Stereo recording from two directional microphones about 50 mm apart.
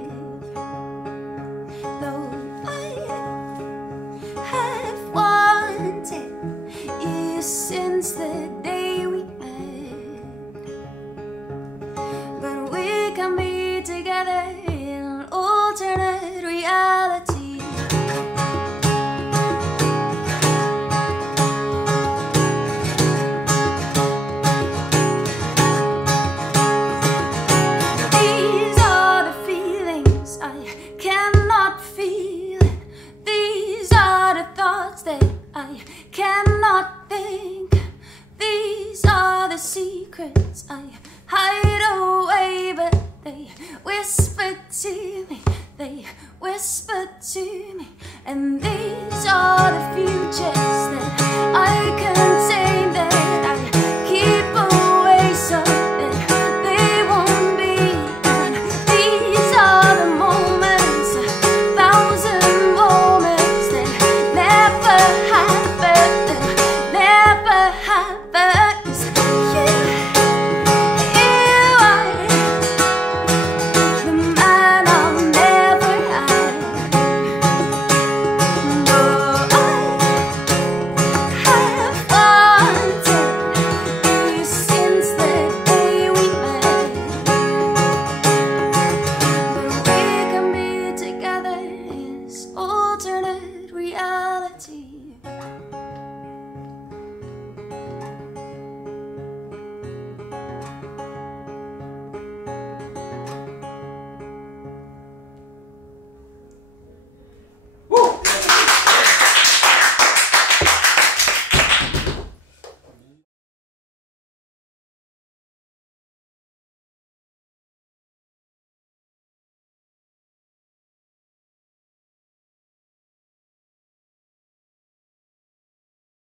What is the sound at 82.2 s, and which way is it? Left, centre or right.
Music, centre.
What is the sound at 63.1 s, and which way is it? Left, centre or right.
Music, centre.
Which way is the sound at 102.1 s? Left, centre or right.
Centre.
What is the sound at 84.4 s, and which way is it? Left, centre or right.
Music, centre.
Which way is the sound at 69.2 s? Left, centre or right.
Centre.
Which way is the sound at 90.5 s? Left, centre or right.
Centre.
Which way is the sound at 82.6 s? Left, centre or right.
Centre.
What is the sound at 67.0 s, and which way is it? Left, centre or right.
Music, centre.